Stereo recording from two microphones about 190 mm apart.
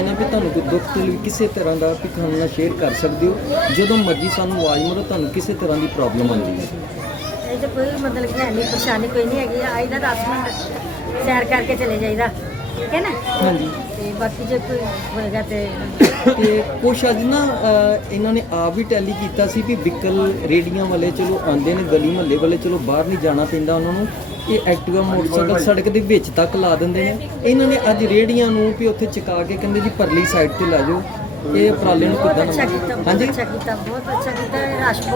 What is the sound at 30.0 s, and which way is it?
Speech, 45° left (ahead or behind).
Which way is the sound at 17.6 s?
40° left (ahead or behind).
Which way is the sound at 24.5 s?
40° left (ahead or behind).